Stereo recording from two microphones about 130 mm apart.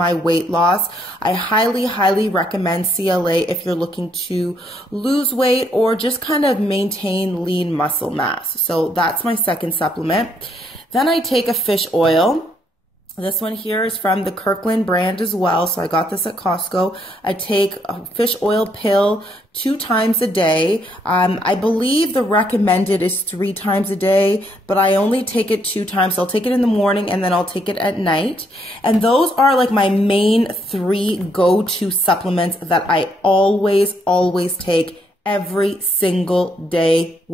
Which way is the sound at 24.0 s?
15° left (ahead or behind).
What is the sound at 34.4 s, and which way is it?
Speech, 40° left (ahead or behind).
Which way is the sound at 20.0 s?
45° left (ahead or behind).